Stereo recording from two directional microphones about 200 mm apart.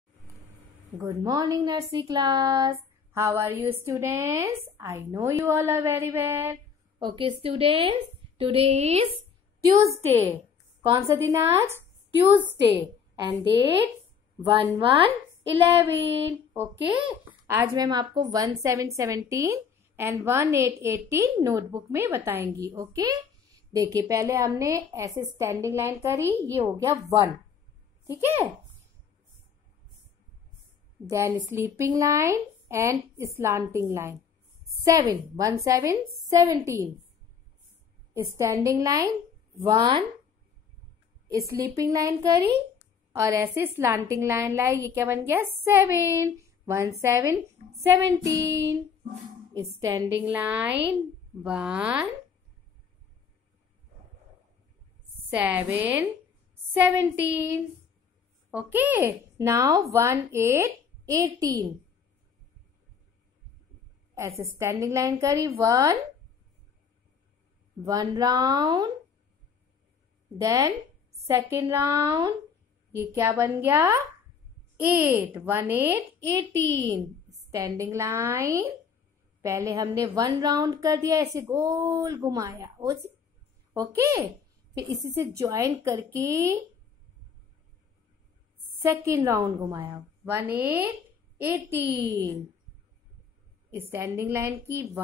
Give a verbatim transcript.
Good morning, nursery class. How are you, students? I know you all are very well. Okay, students. Today is Tuesday. कौन सा दिन आज? Tuesday. And date one one eleven. Okay. आज ma'am आपको one seven seventeen and one eight eighteen notebook में बताएंगी. Okay okay? देखिए पहले हमने ऐसे स्टैंडिंग लाइन करी, ये हो गया वन. ठीक है. Then sleeping line and slanting line seven. One seven seventeen. Standing line one, sleeping line करी और ऐसे स्लांटिंग लाइन लाई, ये क्या बन गया? Seven. One seven seventeen. Standing line one, seven, seventeen. Okay. Now one, eight, eighteen. ऐसे standing line करी one, one round, then second round. ये क्या बन गया? eight. one, eight, eighteen. Standing line. पहले हमने one राउंड कर दिया, ऐसे गोल घुमाया. ओके. फिर इसी से ज्वाइन करके सेकेंड राउंड घुमाया. One eight eighteen. Standing line की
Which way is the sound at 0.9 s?
15° right (ahead or behind).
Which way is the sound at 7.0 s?
25° right (ahead or behind).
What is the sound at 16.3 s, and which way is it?
A woman's voice, 10° right (ahead or behind).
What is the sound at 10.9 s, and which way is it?
A woman's voice, 15° right (ahead or behind).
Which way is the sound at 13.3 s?
20° right (ahead or behind).